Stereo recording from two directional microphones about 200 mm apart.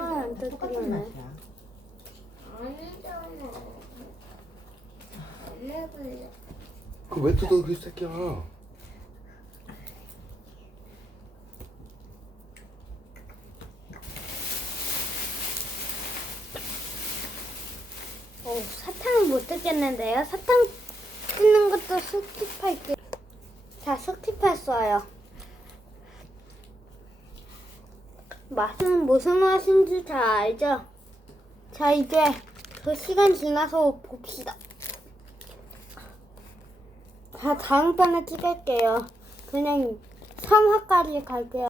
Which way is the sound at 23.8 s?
Centre (ahead or behind).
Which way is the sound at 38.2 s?
10° left (ahead or behind).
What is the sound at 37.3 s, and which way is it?
A woman's voice, 10° right (ahead or behind).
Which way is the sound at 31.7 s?
20° left (ahead or behind).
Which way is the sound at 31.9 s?
Centre (ahead or behind).